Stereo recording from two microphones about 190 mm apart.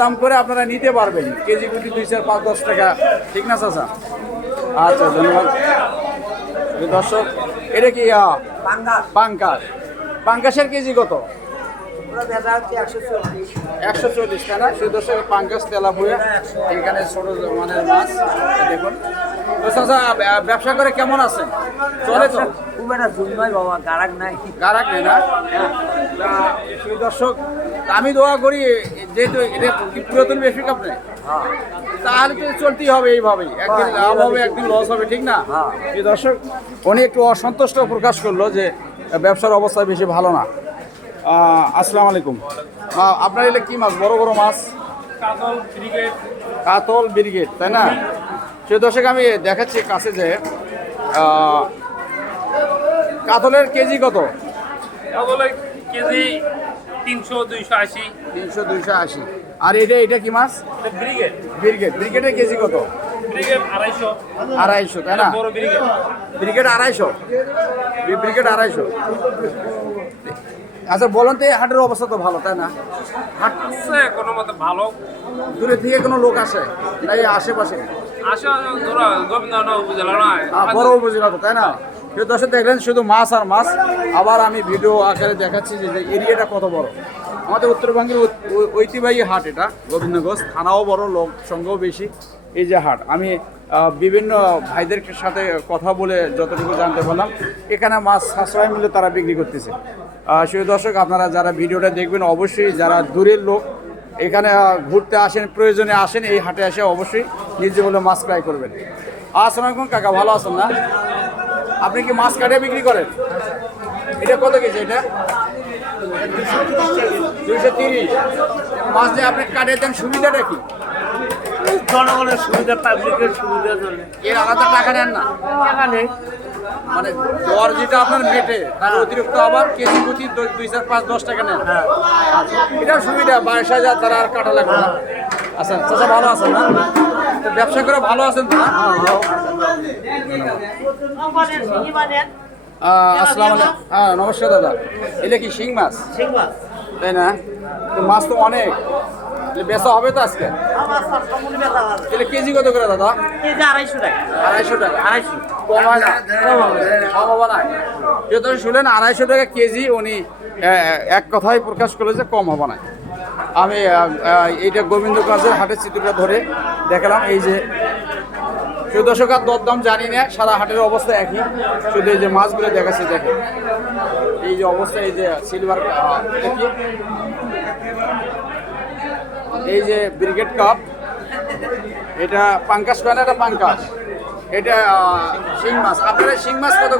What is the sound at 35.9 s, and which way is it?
Speech, 30° left (ahead or behind).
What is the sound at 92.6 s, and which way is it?
Speech, 30° left (ahead or behind).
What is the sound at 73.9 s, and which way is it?
A man's voice, centre (ahead or behind).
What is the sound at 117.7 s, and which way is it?
Speech, 5° left (ahead or behind).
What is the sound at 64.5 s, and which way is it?
Speech, 10° left (ahead or behind).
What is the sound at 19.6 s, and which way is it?
A man's voice, 10° left (ahead or behind).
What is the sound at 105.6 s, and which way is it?
A man's voice, 5° left (ahead or behind).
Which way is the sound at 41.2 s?
35° left (ahead or behind).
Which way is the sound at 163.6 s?
5° left (ahead or behind).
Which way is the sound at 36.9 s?
20° left (ahead or behind).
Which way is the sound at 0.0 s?
10° left (ahead or behind).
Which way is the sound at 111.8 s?
15° left (ahead or behind).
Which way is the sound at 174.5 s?
10° left (ahead or behind).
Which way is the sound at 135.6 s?
10° left (ahead or behind).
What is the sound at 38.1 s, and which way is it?
A man's voice, 5° left (ahead or behind).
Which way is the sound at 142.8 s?
25° left (ahead or behind).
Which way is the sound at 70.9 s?
20° left (ahead or behind).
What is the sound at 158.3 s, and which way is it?
Speech, 5° left (ahead or behind).